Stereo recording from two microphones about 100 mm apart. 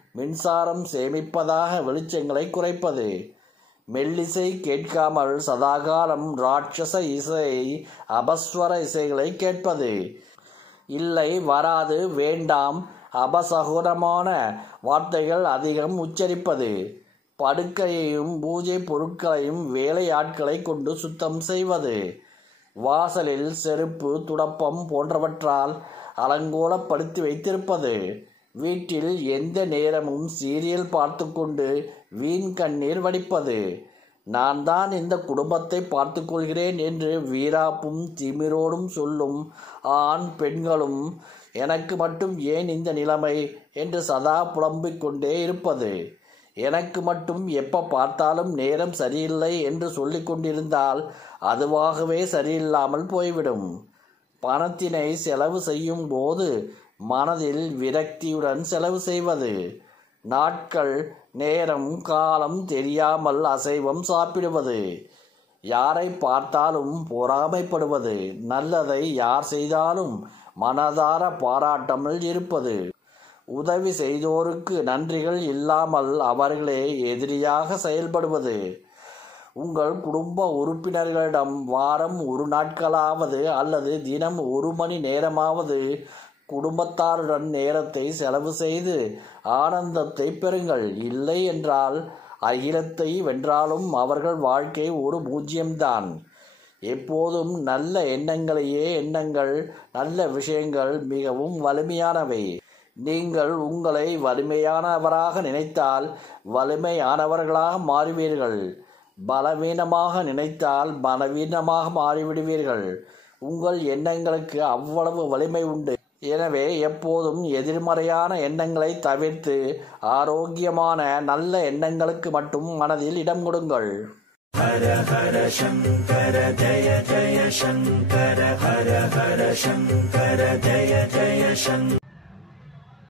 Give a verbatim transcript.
மின்சாரம் சேமிப்பதாக வெளிச்சங்களை குறைப்பது. மெல்லிசை கேட்காமல் சதாகாலம் ராட்சச இசை அபஸ்வர இசைகளை கேட்பது. இல்லை, வராது, வேண்டாம், அபசகுரமான வார்த்தைகள் அதிகம் உச்சரிப்பது. படுக்கையையும் பூஜை பொருட்களையும் வேலையாட்களை கொண்டு சுத்தம் செய்வது. வாசலில் செருப்பு, துடப்பம் போன்றவற்றால் அலங்கோலப்படுத்தி வைத்திருப்பது. வீட்டில் எந்த நேரமும் சீரியல் பார்த்து கொண்டு வீண் கண்ணீர் வடிப்பது. நான் தான் இந்த குடும்பத்தை பார்த்து கொள்கிறேன் என்று வீராப்பும் திமிரோடும் சொல்லும் ஆண் பெண்களும் எனக்கு மட்டும் ஏன் இந்த நிலைமை என்று சதா புலம்பிக் கொண்டே இருப்பது. எனக்கு மட்டும் எப்போ பார்த்தாலும் நேரம் சரியில்லை என்று சொல்லி கொண்டிருந்தால் அதுவாகவே சரியில்லாமல் போய்விடும். பணத்தினை செலவு செய்யும் போது மனதில் விரக்தியுடன் செலவு செய்வது. நாட்கள், நேரம், காலம் தெரியாமல் அசைவம் சாப்பிடுவது. யாரை பார்த்தாலும் பொறாமைப்படுவது. நல்லதை யார் செய்தாலும் மனதார பாராட்டாமல் இருப்பது. உதவி செய்தோருக்கு நன்றிகள் இல்லாமல் அவர்களே எதிரியாக செயல்படுவது. உங்கள் குடும்ப உறுப்பினர்களிடம் வாரம் ஒரு நாட்களாவது அல்லது தினம் ஒரு மணி நேரமாவது குடும்பத்தாருடன் நேரத்தை செலவு செய்து ஆனந்தத்தை பெறுங்கள். இல்லை என்றால் அகிலத்தை வென்றாலும் அவர்கள் வாழ்க்கை ஒரு பூஜ்யம்தான். எப்போதும் நல்ல எண்ணங்களையே எண்ணங்கள். நல்ல விஷயங்கள் மிகவும் வலிமையானவை. நீங்கள் உங்களை வலிமையானவராக நினைத்தால் வலிமையானவர்களாக மாறுவீர்கள். பலவீனமாக நினைத்தால் பலவீனமாக மாறிவிடுவீர்கள். உங்கள் எண்ணங்களுக்கு அவ்வளவு வலிமை உண்டு. எனவே எப்போதும் எதிர்மறையான எண்ணங்களை தவிர்த்து ஆரோக்கியமான நல்ல எண்ணங்களுக்கு மட்டும் மனதில் இடம் கொடுங்கள். ஹர ஹர சங்கர ஜய ஜய சங்கர ஹர ஹர சங்கர ஜய ஜய சங்கர.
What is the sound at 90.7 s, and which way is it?
Speech, 40° right (ahead or behind).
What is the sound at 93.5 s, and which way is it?
Speech, 35° right (ahead or behind).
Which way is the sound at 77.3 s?
50° right (ahead or behind).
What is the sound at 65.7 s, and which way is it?
Speech, 45° right (ahead or behind).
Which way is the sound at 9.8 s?
40° right (ahead or behind).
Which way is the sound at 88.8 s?
65° right (ahead or behind).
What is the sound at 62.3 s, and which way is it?
Speech, 45° right (ahead or behind).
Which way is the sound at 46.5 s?
25° right (ahead or behind).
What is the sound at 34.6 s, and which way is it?
A man's voice, 45° right (ahead or behind).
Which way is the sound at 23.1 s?
45° right (ahead or behind).